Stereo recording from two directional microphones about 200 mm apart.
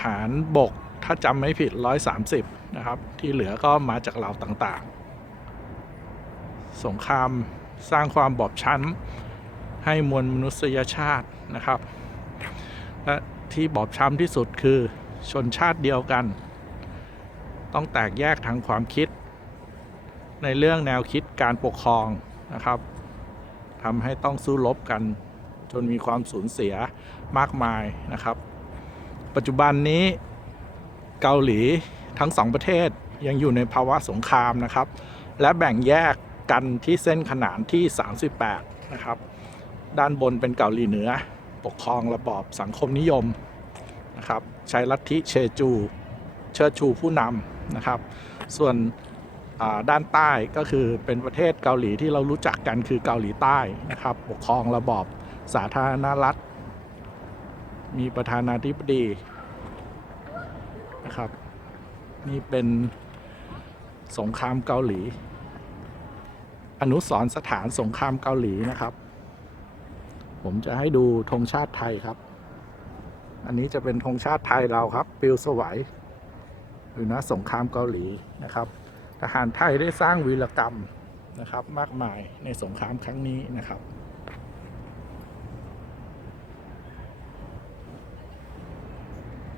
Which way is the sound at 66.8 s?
Centre (ahead or behind).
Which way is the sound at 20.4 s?
5° left (ahead or behind).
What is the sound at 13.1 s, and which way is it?
Speech, centre (ahead or behind).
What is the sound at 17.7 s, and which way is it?
Speech, centre (ahead or behind).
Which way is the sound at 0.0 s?
Centre (ahead or behind).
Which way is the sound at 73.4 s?
15° left (ahead or behind).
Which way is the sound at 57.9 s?
Centre (ahead or behind).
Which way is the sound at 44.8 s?
Centre (ahead or behind).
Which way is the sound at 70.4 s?
30° left (ahead or behind).